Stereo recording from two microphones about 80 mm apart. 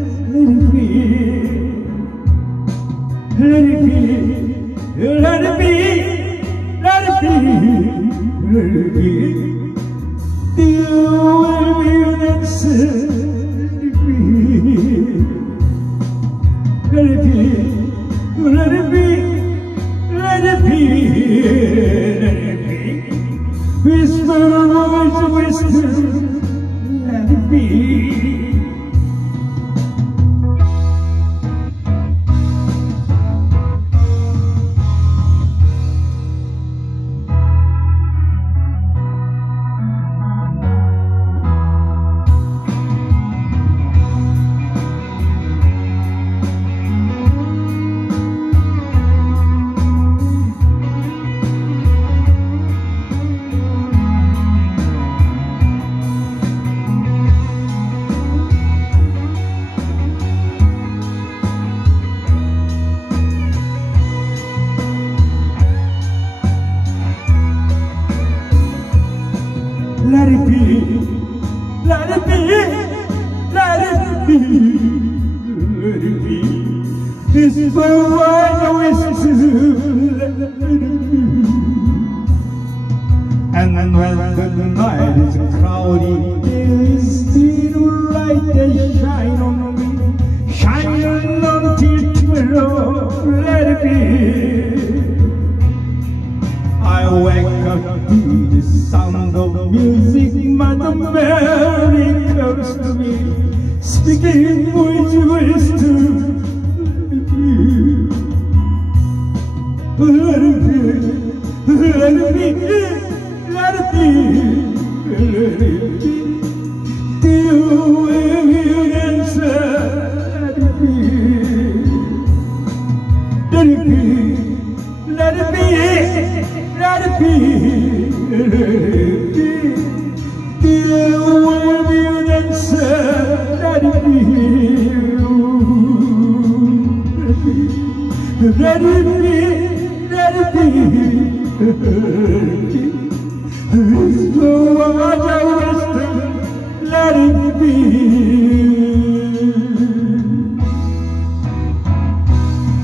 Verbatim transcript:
Let it be, let it be, let it be, let it be, let it be. You will be that set it free. Let it be, let it be, let it be, let it be. Whisper a voice, whisper, let it be. Let it be, let it be, let it be, let it be. This is the way I wish to let it be. And then when the night is cloudy, there is still light that shine on me, shine on till tomorrow. Let it be. I wake up to the sound of music, Mother Mary comes to me, speaking voice, voice to let it be, let it be, let it be, let it be. Do you answer? Let it be, let it be, let it be. Let it be, let it be. There will be an answer. Let it be, let it be, let it be. It's so much I wish to let it be.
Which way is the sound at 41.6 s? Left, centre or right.
Centre.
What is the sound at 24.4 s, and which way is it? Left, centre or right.
Music, right.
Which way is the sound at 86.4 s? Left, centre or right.
Left.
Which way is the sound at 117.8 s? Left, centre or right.
Centre.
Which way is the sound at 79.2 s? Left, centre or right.
Centre.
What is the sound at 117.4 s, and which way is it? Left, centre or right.
Music, left.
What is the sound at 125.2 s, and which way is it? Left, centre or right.
Music, centre.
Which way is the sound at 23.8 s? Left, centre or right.
Left.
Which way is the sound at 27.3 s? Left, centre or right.
Left.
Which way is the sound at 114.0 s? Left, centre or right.
Left.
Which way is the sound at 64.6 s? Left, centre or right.
Left.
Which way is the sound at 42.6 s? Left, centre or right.
Left.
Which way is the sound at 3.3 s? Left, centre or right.
Left.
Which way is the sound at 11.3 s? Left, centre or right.
Left.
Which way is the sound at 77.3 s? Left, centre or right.
Left.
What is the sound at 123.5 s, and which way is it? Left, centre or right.
Music, centre.